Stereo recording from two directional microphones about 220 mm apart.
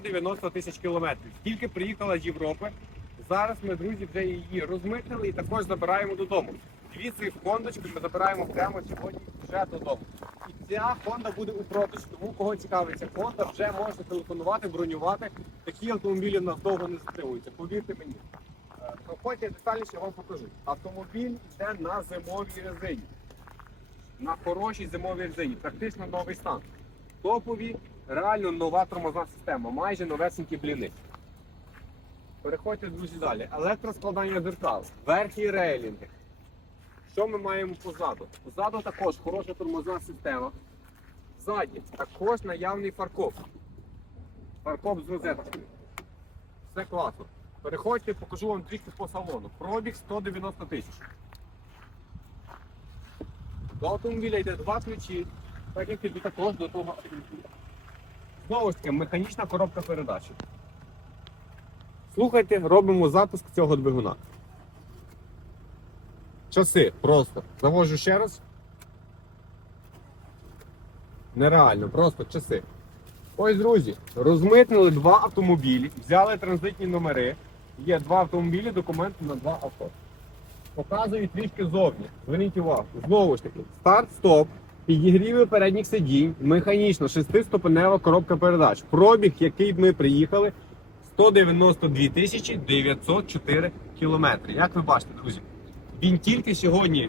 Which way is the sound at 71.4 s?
45° left (ahead or behind).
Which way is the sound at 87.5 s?
10° left (ahead or behind).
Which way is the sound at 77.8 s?
15° left (ahead or behind).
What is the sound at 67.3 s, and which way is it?
A man's voice, 45° left (ahead or behind).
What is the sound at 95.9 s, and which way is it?
A man's voice, 30° left (ahead or behind).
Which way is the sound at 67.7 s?
20° left (ahead or behind).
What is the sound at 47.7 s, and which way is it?
Speech, 20° right (ahead or behind).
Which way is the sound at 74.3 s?
45° left (ahead or behind).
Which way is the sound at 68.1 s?
45° left (ahead or behind).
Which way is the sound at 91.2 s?
50° left (ahead or behind).